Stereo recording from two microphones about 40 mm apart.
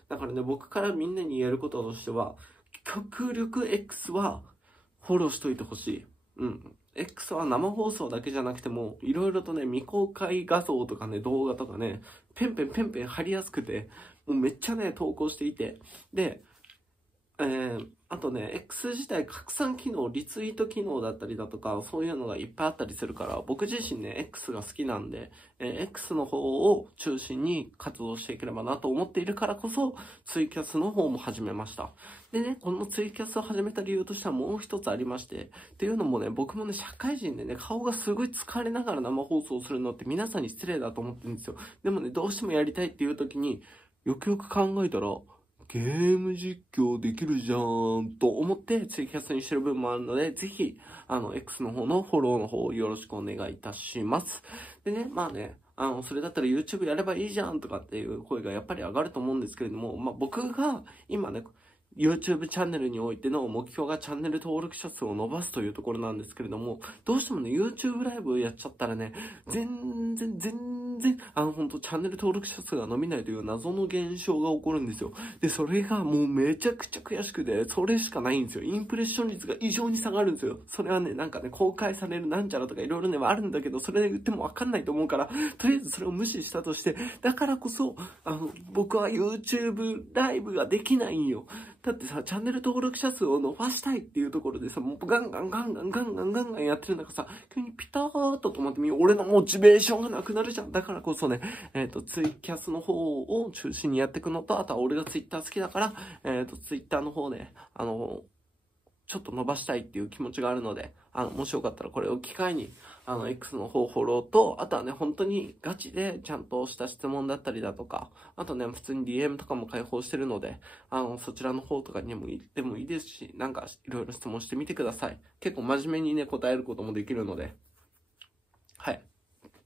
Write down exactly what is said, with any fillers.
だからね、僕からみんなに言えることとしては、極力 X はフォローしといてほしい。うん。X は生放送だけじゃなくても、いろいろとね、未公開画像とかね、動画とかね、ペンペンペンペン貼りやすくて、もうめっちゃね、投稿していて。で、えー、あとね、X 自体拡散機能、リツイート機能だったりだとか、そういうのがいっぱいあったりするから、僕自身ね、X が好きなんで、えー、X の方を中心に活動していければなと思っているからこそ、ツイキャスの方も始めました。でね、このツイキャスを始めた理由としてはもう一つありまして、っていうのもね、僕もね、社会人でね、顔がすごい疲れながら生放送するのって皆さんに失礼だと思ってるんですよ。でもね、どうしてもやりたいっていう時に、よくよく考えたら、ゲーム実況できるじゃーんと思ってツイキャスにしてる部分もあるので、ぜひ、あの、X の方のフォローの方よろしくお願いいたします。でね、まあね、あの、それだったら YouTube やればいいじゃんとかっていう声がやっぱり上がると思うんですけれども、まあ僕が今ね、YouTube チャンネルにおいての目標がチャンネル登録者数を伸ばすというところなんですけれども、どうしてもね、YouTube ライブやっちゃったらね、全然、全然、あの、ほんとチャンネル登録者数が伸びないという謎の現象が起こるんですよ。で、それがもうめちゃくちゃ悔しくて、それしかないんですよ。インプレッション率が異常に下がるんですよ。それはね、なんかね、公開されるなんちゃらとかいろいろね、あるんだけど、それで言ってもわかんないと思うから、とりあえずそれを無視したとして、だからこそ、あの、僕は YouTube ライブができないんよ。だってさ、チャンネル登録者数を伸ばしたいっていうところでさ、もうガンガンガンガンガンガンガンガンやってる中さ、急にピターっと止まってみよう。俺のモチベーションがなくなるじゃん。だからこそね、えっと、ツイキャスの方を中心にやっていくのと、あとは俺がツイッター好きだから、えっと、ツイッターの方で、あの、ちょっと伸ばしたいっていう気持ちがあるので、あの、もしよかったらこれを機会に、あの、X の方フォローと、あとはね、本当にガチでちゃんとした質問だったりだとか、あとね、普通に ディーエム とかも開放してるので、あの、そちらの方とかにも行ってもいいですし、なんかいろいろ質問してみてください。結構真面目にね、答えることもできるので、はい。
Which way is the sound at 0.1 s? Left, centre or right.
Right.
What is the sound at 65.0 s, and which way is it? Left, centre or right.
Speech, right.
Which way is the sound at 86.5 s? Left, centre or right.
Right.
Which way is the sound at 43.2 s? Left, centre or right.
Right.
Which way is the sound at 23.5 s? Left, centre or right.
Right.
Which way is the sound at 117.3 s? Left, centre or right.
Right.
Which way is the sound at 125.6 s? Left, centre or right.
Right.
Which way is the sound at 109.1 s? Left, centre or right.
Right.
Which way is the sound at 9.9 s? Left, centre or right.
Right.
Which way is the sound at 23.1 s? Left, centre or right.
Centre.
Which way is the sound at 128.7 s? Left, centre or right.
Right.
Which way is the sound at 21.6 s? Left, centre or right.
Right.